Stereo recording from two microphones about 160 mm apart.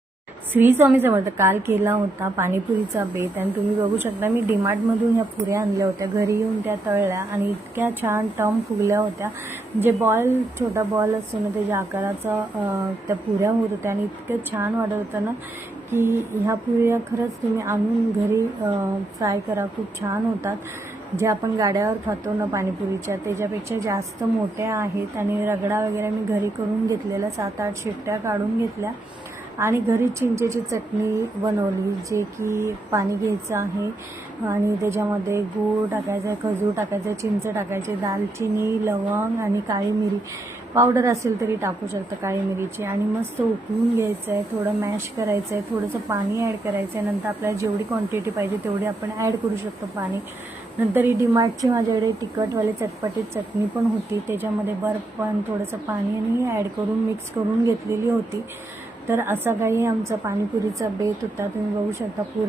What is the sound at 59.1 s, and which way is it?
A woman's voice, 15° right (ahead or behind).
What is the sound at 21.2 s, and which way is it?
A woman's voice, 20° right (ahead or behind).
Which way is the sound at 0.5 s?
15° right (ahead or behind).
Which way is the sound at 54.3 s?
15° right (ahead or behind).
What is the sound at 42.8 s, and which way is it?
A woman's voice, 15° right (ahead or behind).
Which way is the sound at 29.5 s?
15° right (ahead or behind).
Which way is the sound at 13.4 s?
15° right (ahead or behind).